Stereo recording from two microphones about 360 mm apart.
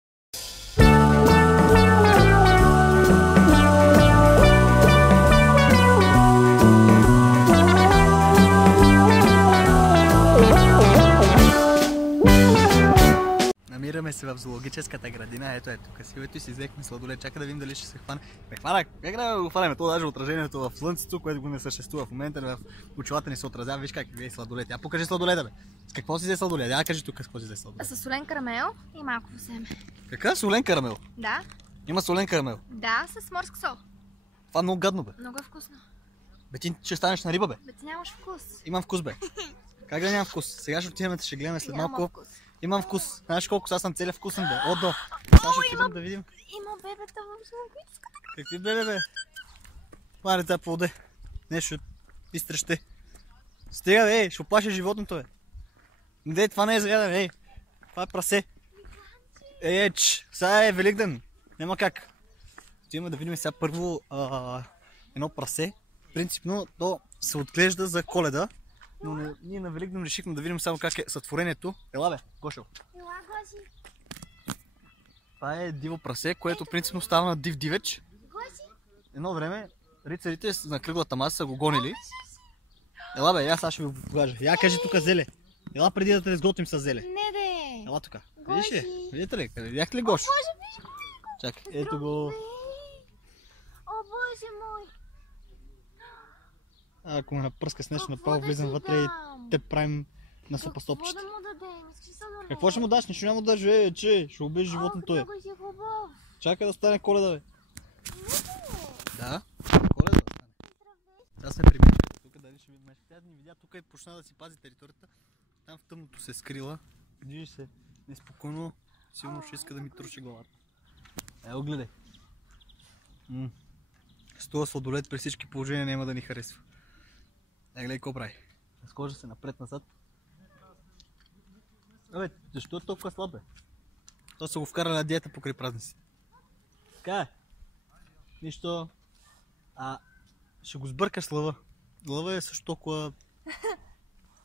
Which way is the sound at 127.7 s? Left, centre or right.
Centre.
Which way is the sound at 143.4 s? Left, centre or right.
Centre.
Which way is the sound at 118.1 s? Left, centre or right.
Centre.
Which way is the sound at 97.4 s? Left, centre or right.
Left.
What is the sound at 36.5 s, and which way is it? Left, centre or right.
Speech, centre.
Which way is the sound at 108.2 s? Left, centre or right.
Right.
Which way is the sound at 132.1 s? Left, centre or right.
Centre.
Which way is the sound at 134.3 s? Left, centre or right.
Centre.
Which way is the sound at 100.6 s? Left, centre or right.
Left.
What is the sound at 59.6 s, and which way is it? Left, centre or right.
Speech, centre.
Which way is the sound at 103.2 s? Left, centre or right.
Left.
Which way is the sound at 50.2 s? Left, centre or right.
Centre.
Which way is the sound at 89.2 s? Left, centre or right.
Centre.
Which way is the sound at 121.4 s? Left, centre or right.
Centre.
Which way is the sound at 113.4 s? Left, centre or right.
Centre.